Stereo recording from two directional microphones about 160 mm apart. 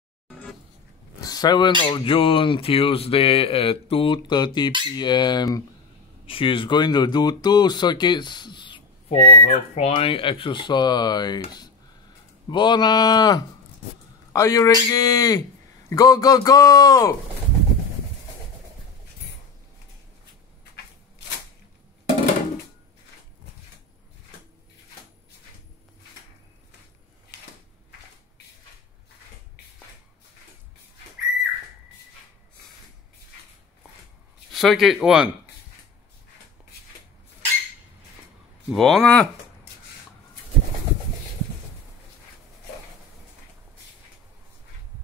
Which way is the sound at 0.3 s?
Centre (ahead or behind).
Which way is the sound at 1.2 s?
25° left (ahead or behind).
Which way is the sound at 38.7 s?
Centre (ahead or behind).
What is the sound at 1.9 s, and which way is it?
Speech, 35° left (ahead or behind).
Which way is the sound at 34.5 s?
Centre (ahead or behind).